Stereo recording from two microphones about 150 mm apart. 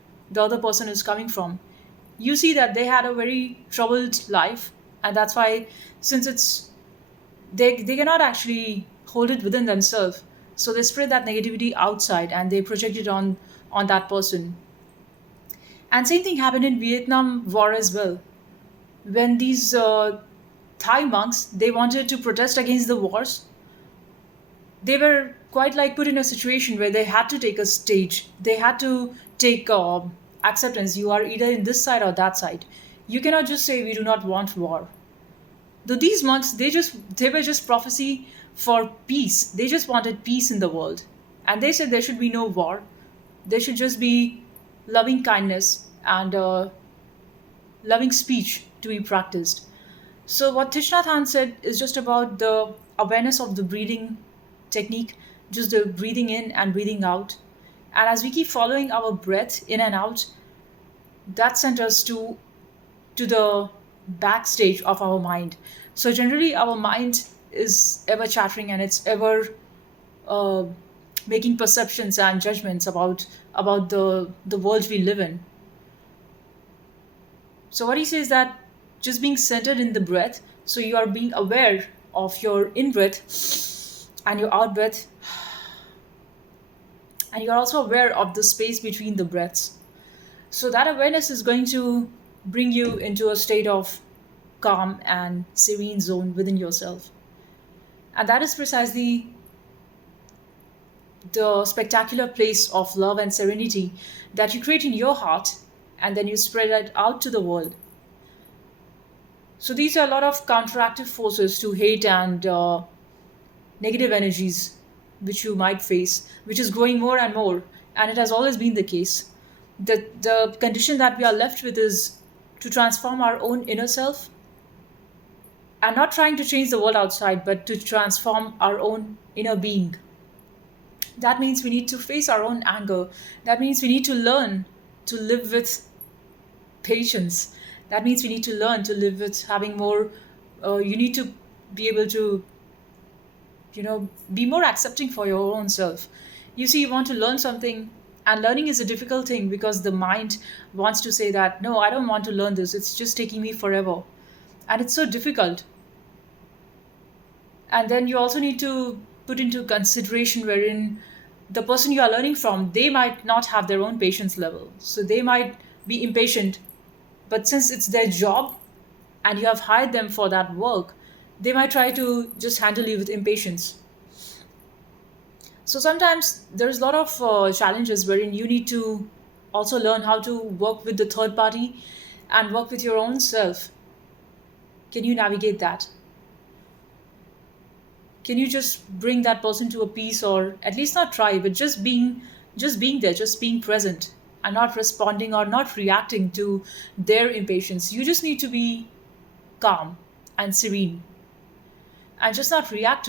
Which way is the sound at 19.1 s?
15° left (ahead or behind).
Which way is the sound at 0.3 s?
15° left (ahead or behind).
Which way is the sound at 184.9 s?
20° left (ahead or behind).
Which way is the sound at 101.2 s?
20° left (ahead or behind).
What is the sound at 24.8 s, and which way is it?
Speech, 15° left (ahead or behind).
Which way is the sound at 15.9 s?
15° left (ahead or behind).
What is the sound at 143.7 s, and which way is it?
A woman's voice, 15° left (ahead or behind).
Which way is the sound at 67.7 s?
15° left (ahead or behind).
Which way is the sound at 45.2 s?
15° left (ahead or behind).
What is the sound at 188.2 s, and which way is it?
A woman's voice, 20° left (ahead or behind).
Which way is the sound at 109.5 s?
20° left (ahead or behind).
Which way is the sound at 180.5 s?
20° left (ahead or behind).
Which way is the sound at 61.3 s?
15° left (ahead or behind).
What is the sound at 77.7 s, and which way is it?
A woman's voice, 15° left (ahead or behind).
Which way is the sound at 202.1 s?
15° left (ahead or behind).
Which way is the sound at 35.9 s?
15° left (ahead or behind).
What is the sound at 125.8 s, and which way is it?
Speech, 20° left (ahead or behind).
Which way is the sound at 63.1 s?
20° left (ahead or behind).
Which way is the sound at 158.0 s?
15° left (ahead or behind).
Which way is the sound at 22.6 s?
15° left (ahead or behind).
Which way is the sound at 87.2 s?
15° left (ahead or behind).